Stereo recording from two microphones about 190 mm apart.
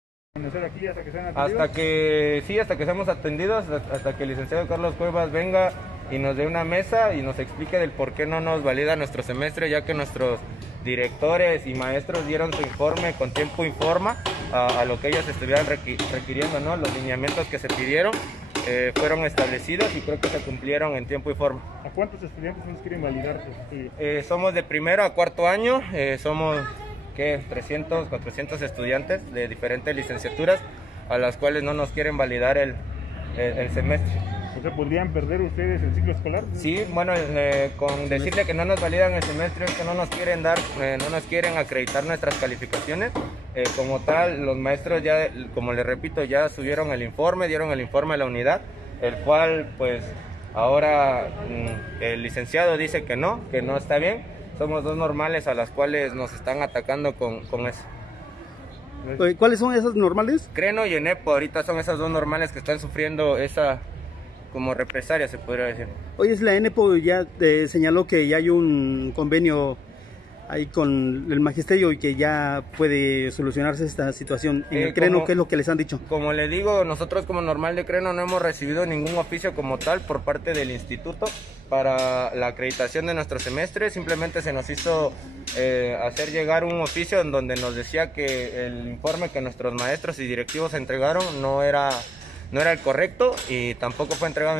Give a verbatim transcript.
Aquí hasta que sean atendidos. Hasta que, sí, hasta que seamos atendidos, hasta que el licenciado Carlos Cuevas venga y nos dé una mesa y nos explique del por qué no nos valida nuestro semestre, ya que nuestros directores y maestros dieron su informe con tiempo y forma a, a lo que ellos estuvieran requiriendo, ¿no? Los lineamientos que se pidieron eh, fueron establecidos y creo que se cumplieron en tiempo y forma. ¿A cuántos estudiantes nos quieren validar sus estudios? Eh, somos de primero a cuarto año, eh, somos ¿qué? trescientos, cuatrocientos estudiantes de diferentes licenciaturas a las cuales no nos quieren validar el, el, el semestre. O sea, ¿podrían perder ustedes el ciclo escolar? Sí, bueno, eh, con decirle que no nos validan el semestre es que no nos quieren dar, eh, no nos quieren acreditar nuestras calificaciones. Eh, como tal, los maestros ya, como les repito, ya subieron el informe, dieron el informe a la unidad, el cual pues ahora mmm, el licenciado dice que no, que no está bien. Somos dos normales a las cuales nos están atacando con, con eso. ¿Cuáles son esas normales? Creno y Enepo, ahorita son esas dos normales que están sufriendo esa como represalia, se podría decir. Oye, la Enepo ya eh, señaló que ya hay un convenio ahí con el magisterio y que ya puede solucionarse esta situación. En eh, el Creno, como, ¿qué es lo que les han dicho? Como le digo, nosotros como normal de Creno no hemos recibido ningún oficio como tal por parte del instituto para la acreditación de nuestro semestre. Simplemente se nos hizo eh, hacer llegar un oficio en donde nos decía que el informe que nuestros maestros y directivos entregaron no era, no era el correcto y tampoco fue entregado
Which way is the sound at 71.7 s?
20° left (ahead or behind).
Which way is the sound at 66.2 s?
20° left (ahead or behind).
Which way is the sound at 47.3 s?
5° left (ahead or behind).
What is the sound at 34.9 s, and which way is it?
Speech, 60° left (ahead or behind).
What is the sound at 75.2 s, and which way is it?
A man's voice, 20° left (ahead or behind).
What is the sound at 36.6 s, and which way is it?
Speech, 15° left (ahead or behind).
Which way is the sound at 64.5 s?
5° left (ahead or behind).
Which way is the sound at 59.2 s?
20° left (ahead or behind).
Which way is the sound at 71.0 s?
15° left (ahead or behind).